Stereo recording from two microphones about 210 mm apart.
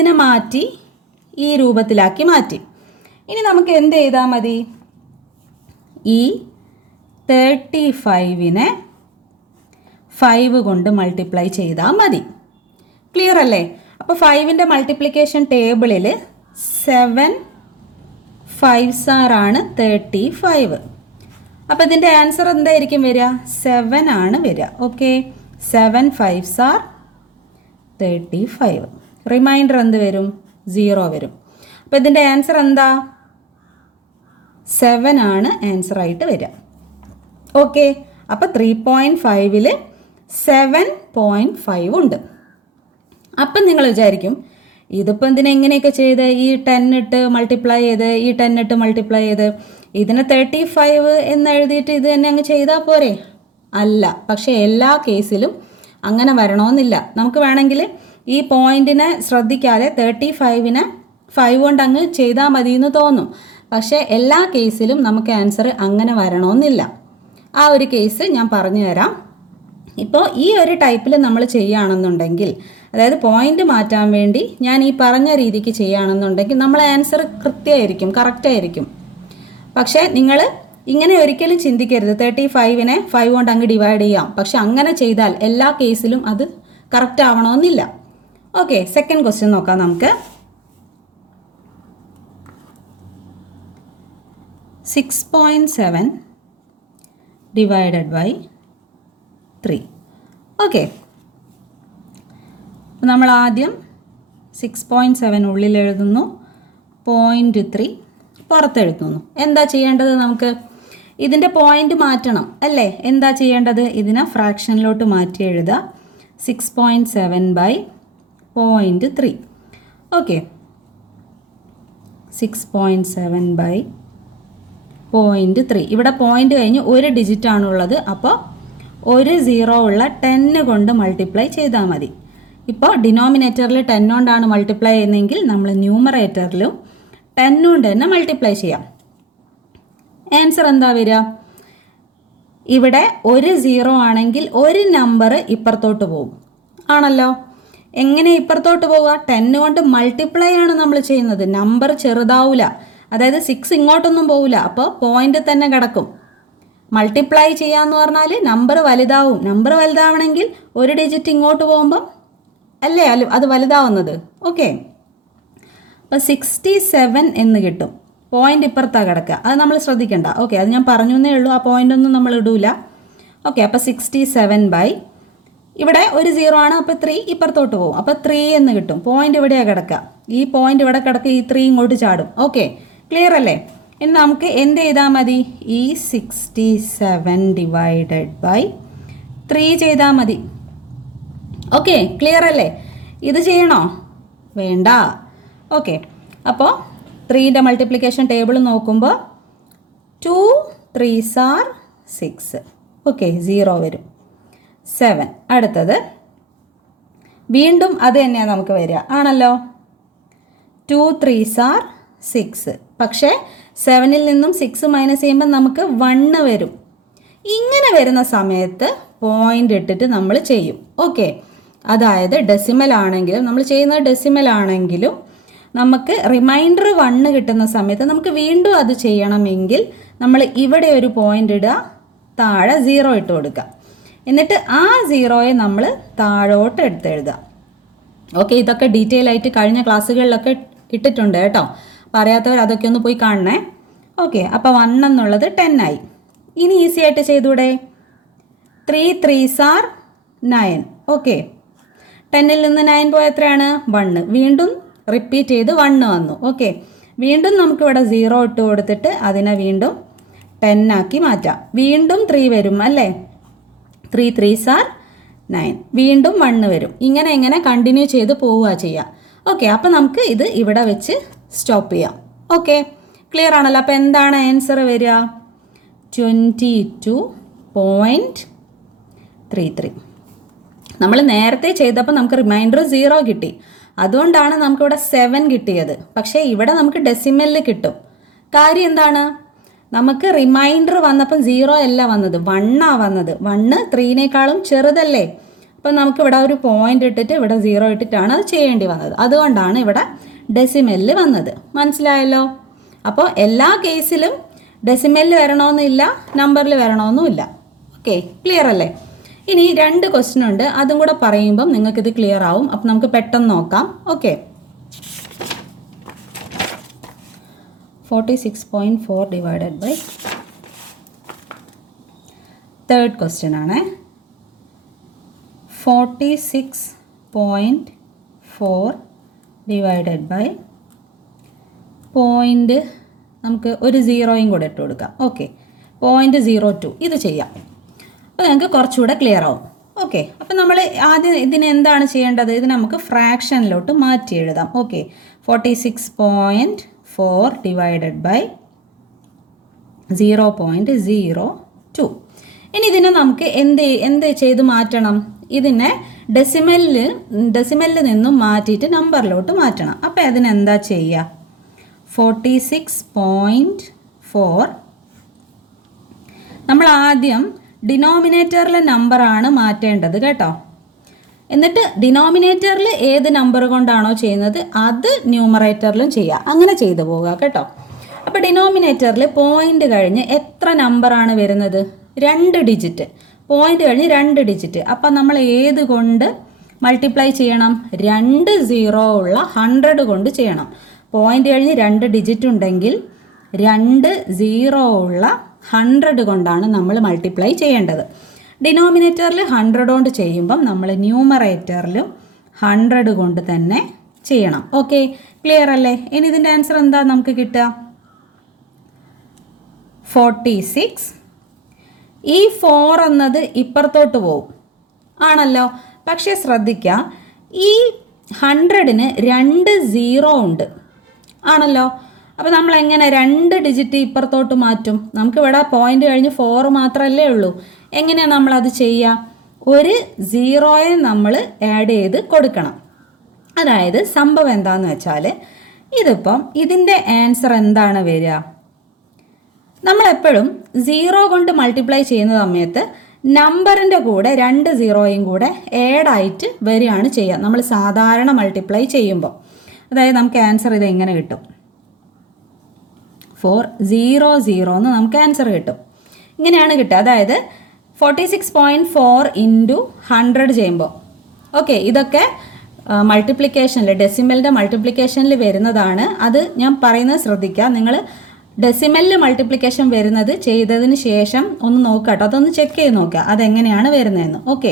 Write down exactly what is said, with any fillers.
ഇതിനെ മാറ്റി ഈ രൂപത്തിലാക്കി മാറ്റി. ഇനി നമുക്ക് എന്ത് ചെയ്താൽ മതി? ഈ തേർട്ടി ഫൈവിനെ ഫൈവ് കൊണ്ട് മൾട്ടിപ്ലൈ ചെയ്താൽ മതി. ക്ലിയർ അല്ലേ? അപ്പോൾ ഫൈവിൻ്റെ മൾട്ടിപ്ലിക്കേഷൻ ടേബിളിൽ സെവൻ ഫൈവ് സാറാണ് തേർട്ടി ഫൈവ്. അപ്പോൾ ഇതിൻ്റെ ആൻസർ എന്തായിരിക്കും വരിക? സെവൻ ആണ് വരിക. Okay, seven five sir thirty five. Reminder എന്ത് വരും? സീറോ വരും. അപ്പോൾ ഇതിൻ്റെ ആൻസർ എന്താ? സെവൻ ആണ് ആൻസർ ആയിട്ട് വരിക. ഓക്കെ, അപ്പോൾ ത്രീ പോയിൻറ്റ് ഫൈവിൽ സെവൻ പോയിൻറ്റ് ഫൈവ് ഉണ്ട്. അപ്പം നിങ്ങൾ വിചാരിക്കും ഇതിപ്പോൾ എന്തിനാ എങ്ങനെയൊക്കെ ചെയ്ത് ഈ ടെൻ ഇട്ട് മൾട്ടിപ്ലൈ ചെയ്ത് ഈ ടെൻ ഇട്ട് മൾട്ടിപ്ലൈ ചെയ്ത് ഇതിനെ തേർട്ടി ഫൈവ് എന്ന് എഴുതിയിട്ട് ഇത് തന്നെ അങ്ങ് ചെയ്താൽ പോരെ? അല്ല, പക്ഷേ എല്ലാ കേസിലും അങ്ങനെ വരണമെന്നില്ല. നമുക്ക് വേണമെങ്കിൽ ഈ പോയിന്റിനെ ശ്രദ്ധിക്കാതെ തേർട്ടി ഫൈവിനെ ഫൈവ് കൊണ്ട് അങ്ങ് ചെയ്താൽ മതി എന്ന് തോന്നും. പക്ഷേ എല്ലാ കേസിലും നമുക്ക് ആൻസർ അങ്ങനെ വരണമെന്നില്ല. ആ ഒരു കേസ് ഞാൻ പറഞ്ഞു തരാം. ഇപ്പോൾ ഈ ഒരു ടൈപ്പിൽ നമ്മൾ ചെയ്യുകയാണെന്നുണ്ടെങ്കിൽ, അതായത് പോയിന്റ് മാറ്റാൻ വേണ്ടി ഞാൻ ഈ പറഞ്ഞ രീതിക്ക് ചെയ്യുകയാണെന്നുണ്ടെങ്കിൽ നമ്മളെ ആൻസർ കൃത്യമായിരിക്കും, കറക്റ്റായിരിക്കും. പക്ഷേ നിങ്ങൾ ഇങ്ങനെ ഒരിക്കലും ചിന്തിക്കരുത് തേർട്ടി ഫൈവിനെ ഫൈവ് കൊണ്ട് അങ്ങ് ഡിവൈഡ് ചെയ്യാം. പക്ഷെ അങ്ങനെ ചെയ്താൽ എല്ലാ കേസിലും അത് കറക്റ്റ് ആവണമെന്നില്ല. ഓക്കെ, സെക്കൻഡ് ക്വസ്റ്റ്യൻ നോക്കാം നമുക്ക്. Six point seven divided by three. Okay, നമ്മൾ ആദ്യം സിക്സ് പോയിൻറ്റ് സെവൻ ഉള്ളിൽ എഴുതുന്നു, പോയിൻറ്റ് ത്രീ പുറത്തെഴുതുന്നു. എന്താ ചെയ്യേണ്ടത്? നമുക്ക് ഇതിൻ്റെ പോയിന്റ് മാറ്റണം അല്ലേ? എന്താ ചെയ്യേണ്ടത്? ഇതിനെ ഫ്രാക്ഷനിലോട്ട് മാറ്റി എഴുതുക. Six point seven by point three. Okay, six point seven by point three. ഇവിടെ പോയിന്റ് കഴിഞ്ഞ് ഒരു ഡിജിറ്റ് ആണുള്ളത്. അപ്പോൾ ഒരു സീറോ ഉള്ള ടെന്ന് കൊണ്ട് മൾട്ടിപ്ലൈ ചെയ്താൽ മതി. ഇപ്പോൾ ഡിനോമിനേറ്ററിൽ ടെൻ കൊണ്ടാണ് മൾട്ടിപ്ലൈ ചെയ്യുന്നതെങ്കിൽ നമ്മൾ ന്യൂമറേറ്ററിലും ടെൻ കൊണ്ട് തന്നെ മൾട്ടിപ്ലൈ ചെയ്യാം. ആൻസർ എന്താ വരിക? ഇവിടെ ഒരു സീറോ ആണെങ്കിൽ ഒരു നമ്പർ ഇപ്പുറത്തോട്ട് പോകും ആണല്ലോ. എങ്ങനെ ഇപ്പുറത്തോട്ട് പോവുക? ടെൻ കൊണ്ട് മൾട്ടിപ്ലൈ ആണ് നമ്മൾ ചെയ്യുന്നത്. നമ്പർ ചെറുതാവില്ല, അതായത് സിക്സ് ഇങ്ങോട്ടൊന്നും പോവില്ല. അപ്പോൾ പോയിന്റ് തന്നെ കിടക്കും. മൾട്ടിപ്ലൈ ചെയ്യാന്ന് പറഞ്ഞാൽ നമ്പർ വലുതാവും. നമ്പർ വലുതാവണമെങ്കിൽ ഒരു ഡിജിറ്റ് ഇങ്ങോട്ട് പോകുമ്പം അല്ലേ അത് വലുതാവുന്നത്. ഓക്കെ, അപ്പോൾ സിക്സ്റ്റി സെവൻ എന്ന് കിട്ടും. പോയിന്റ് ഇപ്പുറത്താണ് കിടക്കുക, അത് നമ്മൾ ശ്രദ്ധിക്കണ്ട. ഓക്കെ, അത് ഞാൻ പറഞ്ഞു എന്നേ ഉള്ളൂ, ആ പോയിന്റ് ഒന്നും നമ്മൾ ഇടൂല. ഓക്കെ, അപ്പോൾ സിക്സ്റ്റി സെവൻ ബൈ ഇവിടെ ഒരു സീറോ ആണ്, അപ്പോൾ ത്രീ ഇപ്പുറത്തോട്ട് പോകും. അപ്പോൾ ത്രീ എന്ന് കിട്ടും. പോയിന്റ് ഇവിടെയാണ് കിടക്കുക. ഈ പോയിന്റ് ഇവിടെ കിടക്കുക, ഈ ത്രീ ഇങ്ങോട്ട് ചാടും. ഓക്കെ, ക്ലിയർ അല്ലേ? ഇനി നമുക്ക് എന്ത് ചെയ്താൽ മതി? ഈ sixty seven divided by three ചെയ്താൽ മതി. ഓക്കെ, ക്ലിയർ അല്ലേ? ഇത് ചെയ്യണോ? വേണ്ട. ഓക്കെ, അപ്പോൾ ത്രീൻ്റെ മൾട്ടിപ്ലിക്കേഷൻ ടേബിൾ നോക്കുമ്പോൾ to three sir six. Okay, zero വരും. സെവൻ. അടുത്തത് വീണ്ടും അത് തന്നെയാണ് നമുക്ക് വരിക ആണല്ലോ. To three sir six. പക്ഷേ സെവനിൽ നിന്നും സിക്സ് മൈനസ് ചെയ്യുമ്പോൾ നമുക്ക് വണ്ണ് വരും. ഇങ്ങനെ വരുന്ന സമയത്ത് പോയിന്റ് ഇട്ടിട്ട് നമ്മൾ ചെയ്യും. ഓക്കെ, അതായത് ഡെസിമൽ ആണെങ്കിലും നമ്മൾ ചെയ്യുന്നത് ഡെസിമൽ ആണെങ്കിലും നമുക്ക് റിമൈൻഡർ വണ്ണ് കിട്ടുന്ന സമയത്ത് നമുക്ക് വീണ്ടും അത് ചെയ്യണമെങ്കിൽ നമ്മൾ ഇവിടെ ഒരു പോയിന്റ് ഇടുക, താഴെ സീറോ ഇട്ട് കൊടുക്കുക. എന്നിട്ട് ആ സീറോയെ നമ്മൾ താഴോട്ട് എടുത്തെഴുതുക. ഓക്കെ, ഇതൊക്കെ ഡീറ്റെയിൽ ആയിട്ട് കഴിഞ്ഞ ക്ലാസ്സുകളിലൊക്കെ ഇട്ടിട്ടുണ്ട് കേട്ടോ. പറയാത്തവർ അതൊക്കെ ഒന്ന് പോയി കാണണേ. ഓക്കെ, അപ്പോൾ വൺ എന്നുള്ളത് ടെൻ ആയി. ഇനി ഈസി ആയിട്ട് ചെയ്തൂടെ? Three threes are nine. Okay, ടെന്നിൽ നിന്ന് നയൻ പോയ എത്രയാണ്? വണ്ണ്. വീണ്ടും റിപ്പീറ്റ് ചെയ്ത് വണ്ണ് വന്നു. ഓക്കെ, വീണ്ടും നമുക്കിവിടെ സീറോ ഇട്ട് കൊടുത്തിട്ട് അതിനെ വീണ്ടും ടെൻ ആക്കി മാറ്റാം. വീണ്ടും ത്രീ വരും അല്ലേ? Three threes are nine. വീണ്ടും വണ്ണ് വരും. ഇങ്ങനെ ഇങ്ങനെ കണ്ടിന്യൂ ചെയ്ത് പോവുക ചെയ്യുക. ഓക്കെ, അപ്പോൾ നമുക്ക് ഇത് ഇവിടെ വെച്ച് സ്റ്റോപ്പ് ചെയ്യാം. ഓക്കെ, ക്ലിയർ ആണല്ലോ? അപ്പോൾ എന്താണ് ആൻസർ വരിക? Twenty two point three three. നമ്മൾ നേരത്തെ ചെയ്തപ്പോൾ നമുക്ക് റിമൈൻഡർ സീറോ കിട്ടി, അതുകൊണ്ടാണ് നമുക്കിവിടെ സെവൻ കിട്ടിയത്. പക്ഷേ ഇവിടെ നമുക്ക് ഡെസിമലിൽ കിട്ടും. കാര്യം എന്താണ്? നമുക്ക് റിമൈൻഡർ വന്നപ്പം സീറോ അല്ല വന്നത്, വണ്ണാണ് വന്നത്. വണ്ണ് ത്രീനേക്കാളും ചെറുതല്ലേ? അപ്പം നമുക്കിവിടെ ഒരു പോയിന്റ് ഇട്ടിട്ട് ഇവിടെ സീറോ ഇട്ടിട്ടാണ് അത് ചെയ്യേണ്ടി വന്നത്. അതുകൊണ്ടാണ് ഇവിടെ ഡെസിമലിൽ വന്നത്. മനസ്സിലായല്ലോ? അപ്പോൾ എല്ലാ കേസിലും ഡെസിമലിൽ വരണമെന്നില്ല, നമ്പറിൽ വരണമെന്നുമില്ല. ഓക്കെ, ക്ലിയർ അല്ലേ? ഇനി രണ്ട് ക്വസ്റ്റ്യൻ ഉണ്ട്, അതും കൂടെ പറയുമ്പം നിങ്ങൾക്കിത് ക്ലിയർ ആവും. അപ്പം നമുക്ക് പെട്ടെന്ന് നോക്കാം. Okay, forty six point four divided by third question ആണ്. Forty six point four divided by point, നമുക്ക് ഒരു സീറോയും കൂടെ ഇട്ട് കൊടുക്കാം. Okay, point zero to. ഇത് ചെയ്യാം. അപ്പോൾ നിങ്ങൾക്ക് കുറച്ചുകൂടെ ക്ലിയർ ആവും. ഓക്കെ, അപ്പം നമ്മൾ ആദ്യം ഇതിന് എന്താണ് ചെയ്യേണ്ടത്? ഇത് നമുക്ക് ഫ്രാക്ഷനിലോട്ട് മാറ്റി എഴുതാം. Okay, forty six point four divided by zero point zero to. ഇനി ഇതിനെ നമുക്ക് എന്ത് എന്ത് ചെയ്ത് മാറ്റണം? ഇതിനെ ഡെസിമലിൽ ഡെസിമലിൽ നിന്നും മാറ്റിയിട്ട് നമ്പറിലോട്ട് മാറ്റണം. അപ്പോൾ അതിനെന്താ ചെയ്യുക? ഫോർട്ടി സിക്സ് പോയിൻറ്റ് ഫോർ നമ്മൾ ആദ്യം ഡിനോമിനേറ്ററിലെ നമ്പറാണ് മാറ്റേണ്ടത് കേട്ടോ. എന്നിട്ട് ഡിനോമിനേറ്ററിൽ ഏത് നമ്പർ കൊണ്ടാണോ ചെയ്യുന്നത് അത് ന്യൂമറേറ്ററിലും ചെയ്യുക. അങ്ങനെ ചെയ്തു പോവുക കേട്ടോ. അപ്പോൾ ഡിനോമിനേറ്ററിൽ പോയിന്റ് കഴിഞ്ഞ് എത്ര നമ്പറാണ് വരുന്നത്? രണ്ട് ഡിജിറ്റ്. പോയിന്റ് കഴിഞ്ഞ് രണ്ട് ഡിജിറ്റ്. അപ്പം നമ്മൾ ഏത് കൊണ്ട് മൾട്ടിപ്ലൈ ചെയ്യണം? രണ്ട് സീറോ ഉള്ള ഹൺഡ്രഡ് കൊണ്ട് ചെയ്യണം. പോയിന്റ് കഴിഞ്ഞ് രണ്ട് ഡിജിറ്റ് ഉണ്ടെങ്കിൽ രണ്ട് സീറോ ഉള്ള ഹൺഡ്രഡ് കൊണ്ടാണ് നമ്മൾ മൾട്ടിപ്ലൈ ചെയ്യേണ്ടത്. ഡിനോമിനേറ്ററിൽ ഹൺഡ്രഡ് കൊണ്ട് ചെയ്യുമ്പം നമ്മൾ ന്യൂമറേറ്ററിലും ഹൺഡ്രഡ് കൊണ്ട് തന്നെ ചെയ്യണം. ഓക്കെ, ക്ലിയർ അല്ലേ? ഇനി ഇതിൻ്റെ ആൻസർ എന്താ നമുക്ക് കിട്ടുക? Forty six. ഈ ഫോർ എന്നത് ഇപ്പുറത്തോട്ട് പോവും ആണല്ലോ. പക്ഷേ ശ്രദ്ധിക്കുക, ഈ ഹൺഡ്രഡിന് രണ്ട് സീറോ ഉണ്ട് ആണല്ലോ. അപ്പോൾ നമ്മൾ എങ്ങനെ രണ്ട് ഡിജിറ്റ് ഇപ്പുറത്തോട്ട് മാറ്റും? നമുക്കിവിടെ പോയിന്റ് കഴിഞ്ഞ് ഫോർ മാത്രമല്ലേ ഉള്ളൂ. എങ്ങനെയാണ് നമ്മളത് ചെയ്യുക? ഒരു സീറോയെ നമ്മൾ ആഡ് ചെയ്ത് കൊടുക്കണം. അതായത് സംഭവം എന്താണെന്ന് വെച്ചാൽ, ഇതിപ്പം ഇതിൻ്റെ ആൻസർ എന്താണ് വരിക? നമ്മളെപ്പോഴും സീറോ കൊണ്ട് മൾട്ടിപ്ലൈ ചെയ്യുന്ന സമയത്ത് നമ്പറിൻ്റെ കൂടെ രണ്ട് സീറോയും കൂടെ ആഡായിട്ട് വരികയാണ് ചെയ്യുക നമ്മൾ സാധാരണ മൾട്ടിപ്ലൈ ചെയ്യുമ്പോൾ. അതായത് നമുക്ക് ആൻസർ ഇത് എങ്ങനെ കിട്ടും? ഫോർ സീറോ സീറോ എന്ന് നമുക്ക് ആൻസർ കിട്ടും. ഇങ്ങനെയാണ് കിട്ടുക. അതായത് forty six point four into hundred ചെയ്യുമ്പോൾ, ഓക്കെ, ഇതൊക്കെ മൾട്ടിപ്ലിക്കേഷനിൽ ഡെസിമലിൻ്റെ മൾട്ടിപ്ലിക്കേഷനിൽ വരുന്നതാണ്. അത് ഞാൻ പറയുന്നത് ശ്രദ്ധിക്കുക. നിങ്ങൾ ഡെസിമലിൽ മൾട്ടിപ്ലിക്കേഷൻ വരുന്നത് ചെയ്തതിന് ശേഷം ഒന്ന് നോക്കുക കേട്ടോ. അതൊന്ന് ചെക്ക് ചെയ്ത് നോക്കുക അതെങ്ങനെയാണ് വരുന്നതെന്ന്. ഓക്കെ.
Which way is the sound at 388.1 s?
70° left (ahead or behind).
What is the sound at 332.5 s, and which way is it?
Speech, 40° left (ahead or behind).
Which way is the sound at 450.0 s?
45° left (ahead or behind).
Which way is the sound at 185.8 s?
40° left (ahead or behind).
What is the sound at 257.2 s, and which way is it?
Speech, 35° left (ahead or behind).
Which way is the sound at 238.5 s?
65° left (ahead or behind).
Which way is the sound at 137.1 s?
35° left (ahead or behind).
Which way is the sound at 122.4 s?
40° left (ahead or behind).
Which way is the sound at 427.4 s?
60° left (ahead or behind).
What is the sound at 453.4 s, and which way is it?
A woman's voice, 45° left (ahead or behind).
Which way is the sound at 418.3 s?
35° left (ahead or behind).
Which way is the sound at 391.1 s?
35° left (ahead or behind).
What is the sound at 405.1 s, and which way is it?
A woman's voice, 40° left (ahead or behind).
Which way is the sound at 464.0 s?
70° left (ahead or behind).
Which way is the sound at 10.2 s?
45° left (ahead or behind).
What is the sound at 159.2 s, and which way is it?
A woman's voice, 35° left (ahead or behind).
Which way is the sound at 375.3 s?
75° left (ahead or behind).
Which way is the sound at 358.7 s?
35° left (ahead or behind).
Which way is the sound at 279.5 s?
35° left (ahead or behind).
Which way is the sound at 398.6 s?
35° left (ahead or behind).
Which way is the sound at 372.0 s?
35° left (ahead or behind).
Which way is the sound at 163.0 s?
55° left (ahead or behind).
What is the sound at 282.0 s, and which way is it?
Speech, 35° left (ahead or behind).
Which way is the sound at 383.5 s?
35° left (ahead or behind).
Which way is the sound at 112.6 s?
35° left (ahead or behind).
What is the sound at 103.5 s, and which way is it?
Speech, 45° left (ahead or behind).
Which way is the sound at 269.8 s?
30° left (ahead or behind).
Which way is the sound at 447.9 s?
65° left (ahead or behind).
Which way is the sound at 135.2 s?
35° left (ahead or behind).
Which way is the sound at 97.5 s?
45° left (ahead or behind).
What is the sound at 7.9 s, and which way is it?
A woman's voice, 45° left (ahead or behind).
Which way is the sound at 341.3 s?
40° left (ahead or behind).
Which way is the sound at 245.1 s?
35° left (ahead or behind).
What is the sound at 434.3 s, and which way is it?
A woman's voice, 35° left (ahead or behind).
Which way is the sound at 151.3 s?
30° left (ahead or behind).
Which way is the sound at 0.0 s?
35° left (ahead or behind).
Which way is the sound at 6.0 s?
40° left (ahead or behind).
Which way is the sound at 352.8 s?
35° left (ahead or behind).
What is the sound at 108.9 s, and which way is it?
A woman's voice, 55° left (ahead or behind).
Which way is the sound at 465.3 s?
30° left (ahead or behind).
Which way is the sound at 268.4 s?
60° left (ahead or behind).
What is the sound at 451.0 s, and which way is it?
Speech, 45° left (ahead or behind).